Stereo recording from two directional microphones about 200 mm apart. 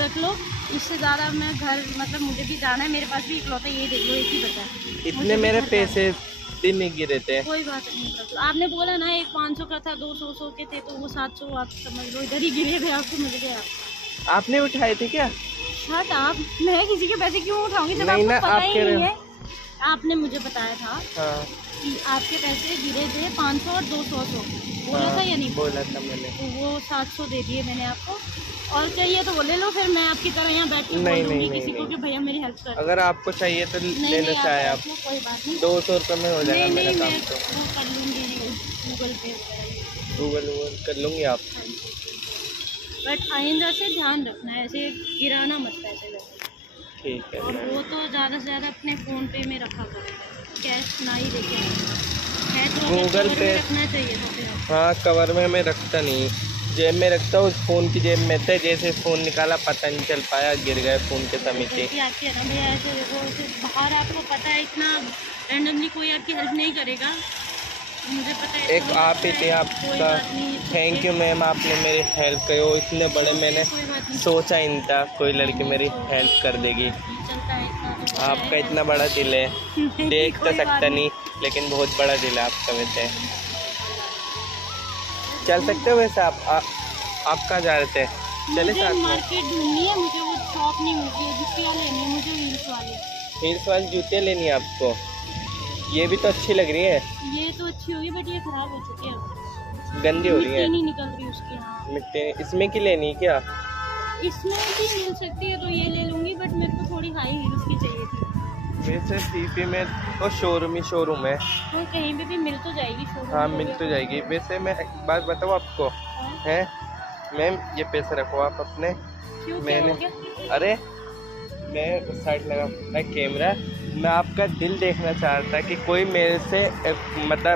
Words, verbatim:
देख लो, इससे ज़्यादा मैं घर मतलब मुझे भी जाना है, मेरे पास भी इकलौता ये देख लो, एक ही बचा है। इतने मेरे पैसे दिन नहीं गिरे थे। कोई बात नहीं, आपने बोला ना एक पाँच सौ का था, दो सौ सौ के थे, तो वो सात सौ आप समझ लो इधर ही गिरे हुए आपको मिल गया। आपने उठाए थे क्या? शट आप, मैं किसी के पैसे क्यों उठाऊंगी जब आपको पता ही नहीं है। आपने मुझे बताया था हाँ। कि आपके पैसे गिरे थे पाँच सौ और दो सौ सौ बोला हाँ, था या नहीं बोला था मैंने, तो वो सात सौ दे दिए मैंने आपको। और चाहिए तो वो ले लो, फिर मैं आपकी तरह यहाँ बैठ के बोल दूंगी किसी को कि भैया मेरी हेल्प कर। अगर आपको चाहिए तो लेना चाहे आप, कोई बात नहीं, दो सौ रुपये में हो जाएगा मेरा काम। तो वो कर लूँगी गूगल पे, गूगल गूगल कर लूँगी आप। बट आइंदा से ध्यान रखना है, ऐसे गिराना मत पैसे वैसे, ठीक है। और वो तो ज़्यादा से ज़्यादा अपने फ़ोन पे में रखा करें, कैश ना ही लेके है तो गूगल पे रखना चाहिए था फिर। हाँ कवर में मैं रखता नहीं, जेब में रखता हूँ, फ़ोन की जेब में थे, जैसे फ़ोन निकाला पता नहीं चल पाया, गिर गए फ़ोन के समेत। आती है ना भैया, ऐसे देखो बाहर आपको पता है इतना रैंडमली कोई आपकी हेल्प नहीं करेगा, मुझे पता है। एक आप ही थे, आपका थैंक यू मैम, आपने मेरी हेल्प करी, वो इतने बड़े मैंने सोचा ही नहीं था कोई लड़की मेरी हेल्प कर देगी। आपका इतना बड़ा दिल है, देख तो सकता नहीं लेकिन बहुत बड़ा दिल है आपका। वैसे चल सकते हो वैसे आप आ, आप कहाँ जा रहे थे? चले साथ में। मार्केट ढूंढनी है मुझे, वो शॉप नहीं मिलती है, जूतियाँ लेनी है मुझे, हील्स वाली हील्स वाली जूतियाँ लेनी है आपको। ये भी तो अच्छी लग रही है। ये तो अच्छी होगी बट ये खराब हो चुकी है, गंदी हो रही है, नहीं निकल रही उसकी। हाँ मिट्टी इसमें की लेनी क्या? इसमें भी मिल सकती है तो ये ले लूँगी, बट मेरे को थोड़ी हाई हील्स की चाहिए थी। वैसे सीपी में तो शोरूम ही शोरूम है, तो कहीं पे भी मिल तो जाएगी शोरूम। हाँ मिल तो जाएगी। वैसे मैं एक बात बताऊँ आपको है मैम, ये पैसे रखो आप अपने। क्यों मैंने अरे मैं साइड लगा अपना कैमरा, मैं आपका दिल देखना चाहता कि कोई मेरे से मतलब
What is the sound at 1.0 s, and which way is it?
Speech, 20° left (ahead or behind).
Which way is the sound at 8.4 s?
25° left (ahead or behind).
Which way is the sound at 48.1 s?
55° left (ahead or behind).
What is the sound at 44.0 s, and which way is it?
Speech, 35° left (ahead or behind).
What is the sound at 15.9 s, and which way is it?
Speech, 20° left (ahead or behind).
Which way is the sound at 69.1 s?
25° left (ahead or behind).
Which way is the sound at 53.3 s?
45° left (ahead or behind).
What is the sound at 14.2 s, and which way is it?
Speech, 10° left (ahead or behind).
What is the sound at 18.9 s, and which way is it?
Speech, 10° left (ahead or behind).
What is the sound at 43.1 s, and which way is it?
Speech, 5° left (ahead or behind).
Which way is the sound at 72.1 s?
25° left (ahead or behind).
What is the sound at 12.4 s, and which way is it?
Speech, 25° left (ahead or behind).